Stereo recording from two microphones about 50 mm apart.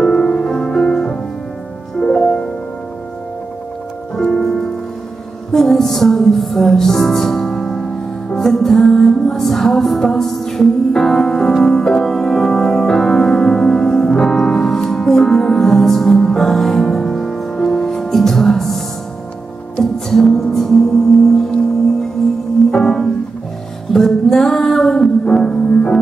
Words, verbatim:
When I saw you first, the time was half past three. When your eyes met mine, it was eternity. But now I know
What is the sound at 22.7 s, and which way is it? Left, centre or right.
Music, centre.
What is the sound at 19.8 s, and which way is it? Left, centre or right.
Music, centre.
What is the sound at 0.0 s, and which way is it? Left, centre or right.
Music, centre.